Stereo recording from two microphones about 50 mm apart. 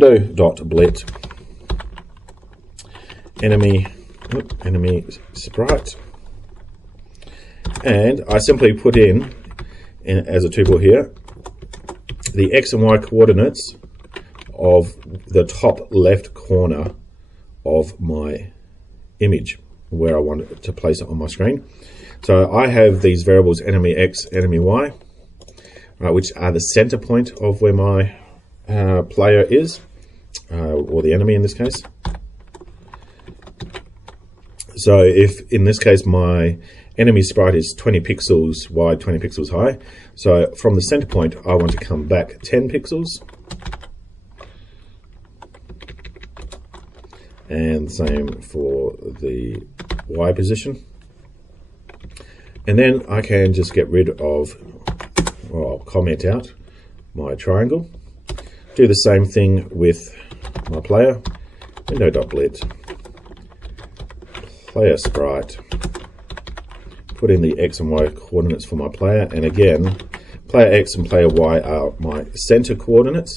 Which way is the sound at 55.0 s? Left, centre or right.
Left.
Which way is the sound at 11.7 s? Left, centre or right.
Left.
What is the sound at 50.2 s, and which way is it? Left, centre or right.
Speech, centre.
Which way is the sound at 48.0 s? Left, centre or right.
Left.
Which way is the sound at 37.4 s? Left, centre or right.
Centre.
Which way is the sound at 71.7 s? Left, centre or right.
Centre.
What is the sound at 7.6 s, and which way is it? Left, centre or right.
Speech, left.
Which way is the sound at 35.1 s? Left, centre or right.
Centre.